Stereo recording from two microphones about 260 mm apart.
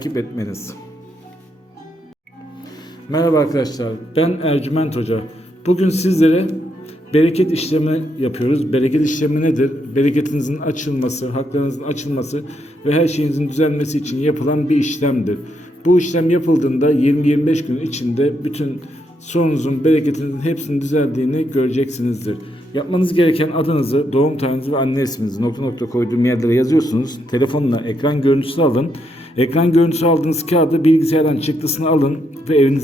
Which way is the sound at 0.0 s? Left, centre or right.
Centre.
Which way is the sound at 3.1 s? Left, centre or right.
Centre.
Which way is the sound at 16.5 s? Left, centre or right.
Left.